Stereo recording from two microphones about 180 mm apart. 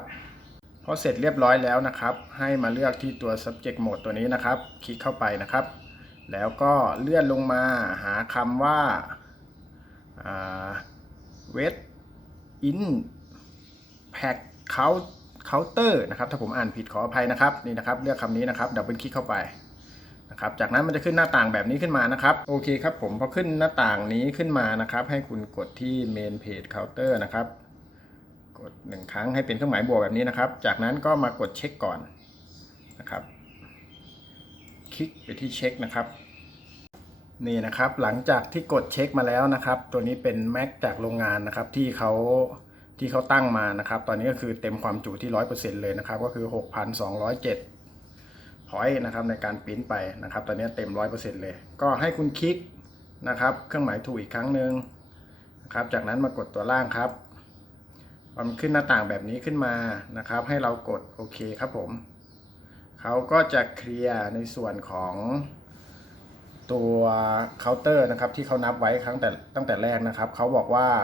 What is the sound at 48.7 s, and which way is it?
A man's voice, 5° left (ahead or behind).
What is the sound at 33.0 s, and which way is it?
Speech, 5° left (ahead or behind).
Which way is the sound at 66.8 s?
30° right (ahead or behind).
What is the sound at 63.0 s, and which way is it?
A man's voice, 5° left (ahead or behind).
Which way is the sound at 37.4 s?
Centre (ahead or behind).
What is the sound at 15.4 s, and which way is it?
Speech, 10° right (ahead or behind).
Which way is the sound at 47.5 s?
5° right (ahead or behind).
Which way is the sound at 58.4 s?
5° left (ahead or behind).